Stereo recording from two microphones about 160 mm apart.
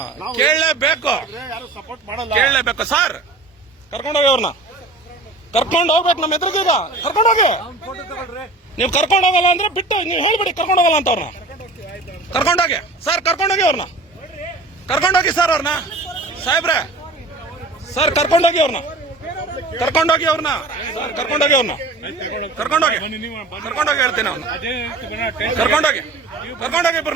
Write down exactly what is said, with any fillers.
ಕೇಳಲೇಬೇಕು ಕೇಳಲೇಬೇಕು sir. ಕರ್ಕೊಂಡೋಗಿ ಅವ್ರನ್ನ ಕರ್ಕೊಂಡು ಹೋಗ್ಬೇಕು. ನಮ್ಮ ಎದುರಿಗೀಗ ಕರ್ಕೊಂಡೋಗಿ. ನೀವು ಕರ್ಕೊಂಡು ಹೋಗಲ್ಲ ಅಂದ್ರೆ ಬಿಟ್ಟು ನೀವು ಹೇಳ್ಬಿಡಿ ಕರ್ಕೊಂಡು ಹೋಗಲ್ಲ ಅಂತ ಅವ್ರನ್ನ. ಕರ್ಕೊಂಡೋಗಿ ಸರ್, ಕರ್ಕೊಂಡೋಗಿ ಅವ್ರನ್ನ ಕರ್ಕೊಂಡೋಗಿ ಸರ್. ಅವ್ರನ್ನ ಸಾಹೇಬ್ರೆ ಸರ್ ಕರ್ಕೊಂಡೋಗಿ ಅವ್ರನ್ನ ಕರ್ಕೊಂಡೋಗಿ ಅವ್ರನ್ನ ಸರ್ ಕರ್ಕೊಂಡೋಗಿ ಅವ್ರನ್ನ ಕರ್ಕೊಂಡೋಗಿ ಕರ್ಕೊಂಡೋಗಿ ಹೇಳ್ತೀನಿ ಅವ್ರನ್ನ ಕರ್ಕೊಂಡೋಗಿ ಕರ್ಕೊಂಡೋಗಿ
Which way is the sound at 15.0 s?
30° left (ahead or behind).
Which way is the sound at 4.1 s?
40° left (ahead or behind).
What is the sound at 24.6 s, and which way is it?
Speech, 90° left.